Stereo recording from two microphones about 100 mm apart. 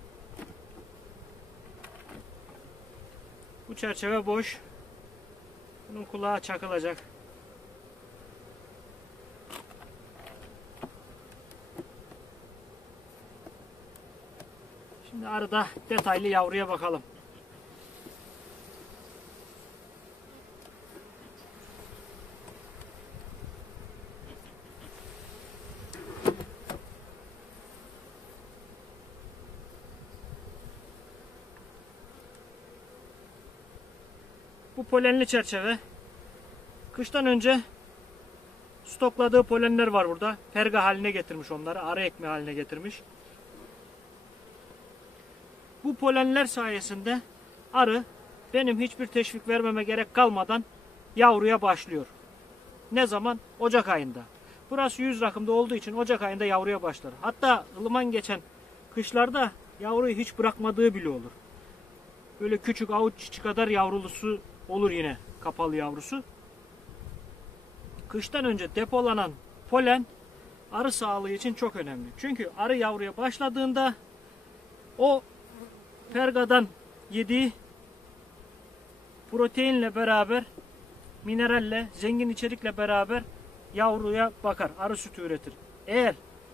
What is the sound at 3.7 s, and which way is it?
Speech, centre (ahead or behind).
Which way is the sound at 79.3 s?
10° right (ahead or behind).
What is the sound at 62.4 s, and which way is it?
Speech, 5° left (ahead or behind).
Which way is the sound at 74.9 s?
10° right (ahead or behind).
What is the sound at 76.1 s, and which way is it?
Speech, 5° right (ahead or behind).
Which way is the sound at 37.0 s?
Centre (ahead or behind).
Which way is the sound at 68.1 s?
Centre (ahead or behind).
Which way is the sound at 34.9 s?
Centre (ahead or behind).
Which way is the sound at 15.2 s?
5° left (ahead or behind).